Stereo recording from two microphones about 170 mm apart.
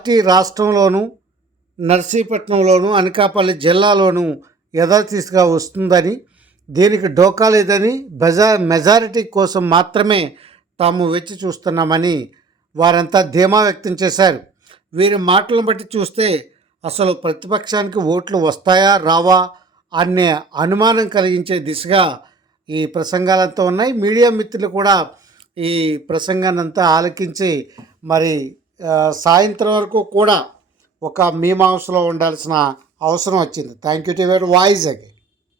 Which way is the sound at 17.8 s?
25° right (ahead or behind).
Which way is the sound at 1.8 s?
40° right (ahead or behind).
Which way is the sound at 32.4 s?
25° right (ahead or behind).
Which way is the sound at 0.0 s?
25° right (ahead or behind).